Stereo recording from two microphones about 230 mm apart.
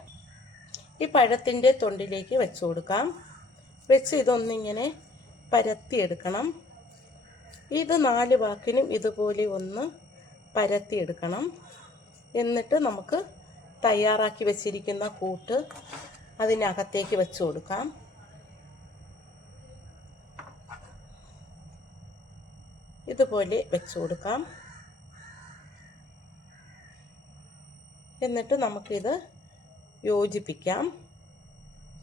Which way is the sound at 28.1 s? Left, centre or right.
Centre.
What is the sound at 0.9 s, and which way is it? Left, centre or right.
A woman's voice, left.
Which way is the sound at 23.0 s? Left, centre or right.
Left.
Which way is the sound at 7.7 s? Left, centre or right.
Centre.